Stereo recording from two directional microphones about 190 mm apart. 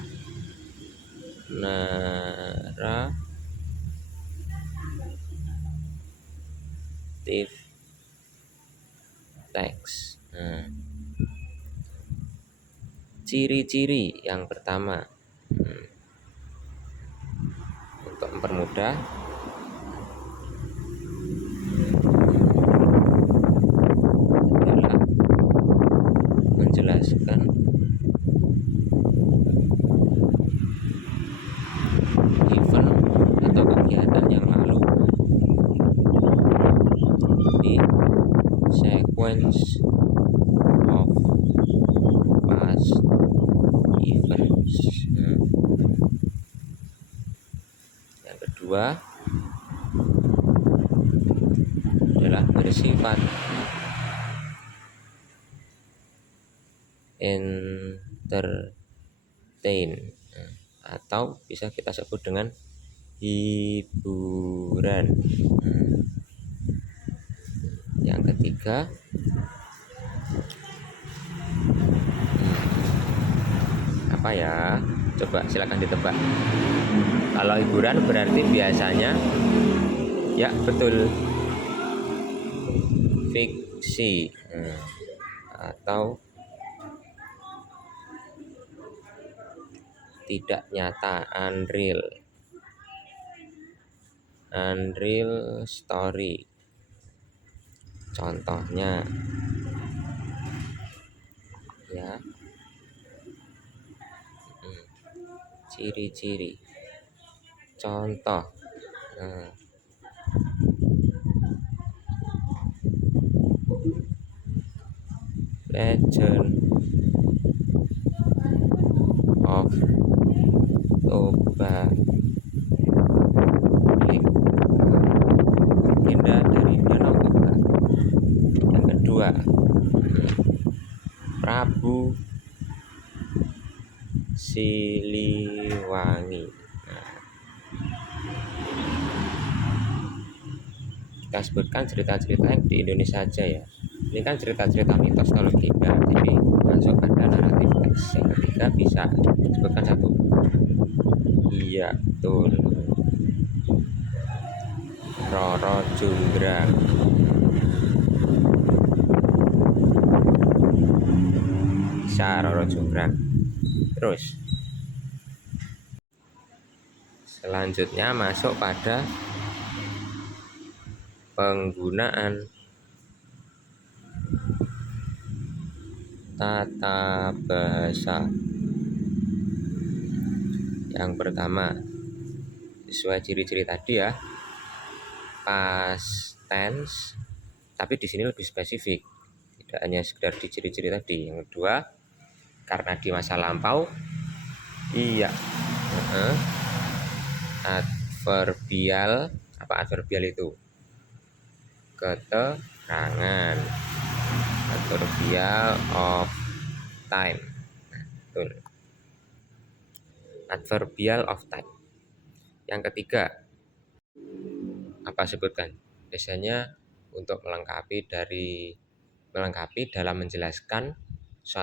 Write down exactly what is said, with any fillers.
Narrative text. Nah, ciri-ciri yang pertama, hmm. untuk mempermudah, adalah menjelaskan event atau kegiatan yang lalu di sequence of past events. Hmm. Yang kedua adalah bersifat entertain atau bisa kita sebut dengan hiburan. Hmm. Yang ketiga hmm, apa ya? Coba silakan ditebak. Kalau hiburan berarti biasanya, ya betul, fiksi hmm. atau tidak nyata, unreal, unreal story. Contohnya ya, hmm. ciri-ciri, contoh, nah. Legend of Toba, legenda dari Danau Toba. Yang kedua, Prabu Siliwangi. Nah, kita sebutkan cerita-cerita yang di Indonesia aja ya. Ini kan cerita-cerita mitos atau legenda, jadi masuk pada naratif teks. Yang ketiga bisa sebutkan satu. Iya, betul. Roro Jonggrang. Bisa Roro Jonggrang. Terus selanjutnya masuk pada penggunaan tata bahasa. Yang pertama, sesuai ciri-ciri tadi ya, past tense, tapi di sini lebih spesifik, tidak hanya sekedar di ciri-ciri tadi. Yang kedua, karena di masa lampau, iya, uh-huh. adverbial. Apa adverbial itu? Keterangan. Adverbial of time. Nah, betul. Adverbial of time. Yang ketiga, apa sebutkan? Biasanya untuk melengkapi dari melengkapi dalam menjelaskan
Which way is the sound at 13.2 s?
20° right (ahead or behind).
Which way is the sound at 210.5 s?
10° right (ahead or behind).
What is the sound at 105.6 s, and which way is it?
Speech, 20° right (ahead or behind).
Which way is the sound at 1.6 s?
25° right (ahead or behind).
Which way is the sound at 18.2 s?
20° right (ahead or behind).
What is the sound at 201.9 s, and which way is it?
Speech, 15° right (ahead or behind).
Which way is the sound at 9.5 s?
20° right (ahead or behind).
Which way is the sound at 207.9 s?
15° right (ahead or behind).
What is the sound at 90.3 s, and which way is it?
Speech, 20° right (ahead or behind).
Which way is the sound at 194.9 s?
15° right (ahead or behind).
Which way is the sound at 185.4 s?
15° right (ahead or behind).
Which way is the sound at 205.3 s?
15° right (ahead or behind).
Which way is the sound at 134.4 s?
15° right (ahead or behind).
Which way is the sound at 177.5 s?
25° right (ahead or behind).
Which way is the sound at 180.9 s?
20° right (ahead or behind).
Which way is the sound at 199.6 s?
15° right (ahead or behind).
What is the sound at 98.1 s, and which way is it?
Speech, 20° right (ahead or behind).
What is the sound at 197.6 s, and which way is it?
Speech, 15° right (ahead or behind).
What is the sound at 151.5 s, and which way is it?
Speech, 15° right (ahead or behind).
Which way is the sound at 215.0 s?
10° right (ahead or behind).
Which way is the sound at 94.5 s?
20° right (ahead or behind).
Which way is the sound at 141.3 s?
15° right (ahead or behind).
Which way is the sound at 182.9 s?
20° right (ahead or behind).